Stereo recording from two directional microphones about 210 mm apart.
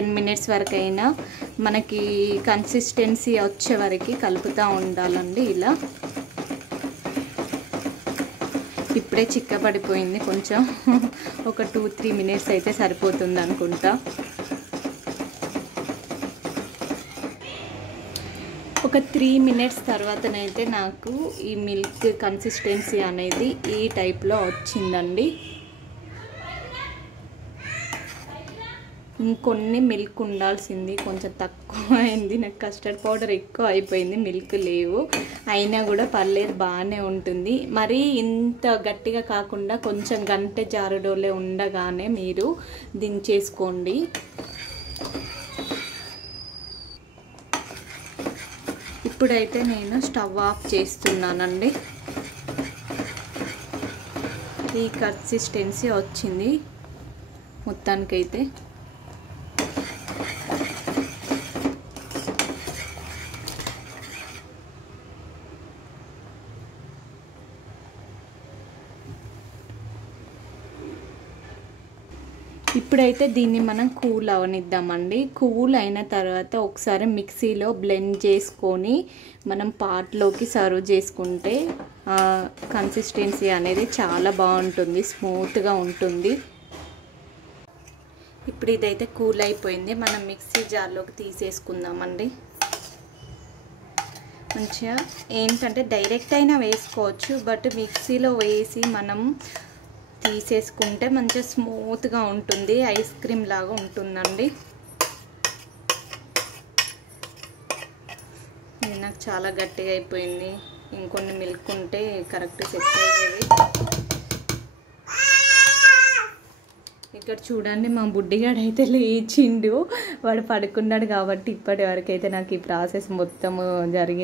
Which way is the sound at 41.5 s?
30° right (ahead or behind).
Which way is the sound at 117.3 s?
50° right (ahead or behind).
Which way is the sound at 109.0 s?
55° right (ahead or behind).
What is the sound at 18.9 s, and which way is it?
Speech, 35° right (ahead or behind).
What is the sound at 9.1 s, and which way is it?
Speech, 45° right (ahead or behind).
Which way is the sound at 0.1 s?
45° right (ahead or behind).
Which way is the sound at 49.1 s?
45° right (ahead or behind).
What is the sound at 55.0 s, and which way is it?
Speech, 55° right (ahead or behind).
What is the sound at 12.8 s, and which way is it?
Speech, 50° right (ahead or behind).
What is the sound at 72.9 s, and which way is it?
A woman's voice, 30° right (ahead or behind).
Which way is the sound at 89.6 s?
60° right (ahead or behind).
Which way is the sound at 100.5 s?
55° right (ahead or behind).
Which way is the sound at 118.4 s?
30° right (ahead or behind).